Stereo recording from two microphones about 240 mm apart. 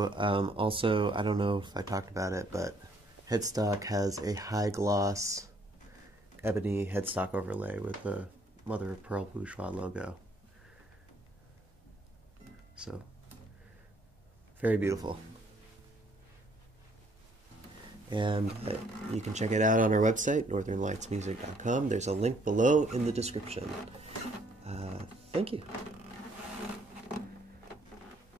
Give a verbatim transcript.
Um, also, I don't know if I talked about it, but headstock has a high gloss ebony headstock overlay with the mother of pearl bourgeois logo. So, very beautiful. And uh, you can check it out on our website, northern lights music dot com. There's a link below in the description. Uh, thank you.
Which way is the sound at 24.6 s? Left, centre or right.
Right.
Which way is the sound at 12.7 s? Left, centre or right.
Centre.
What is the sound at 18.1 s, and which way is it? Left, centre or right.
Speech, right.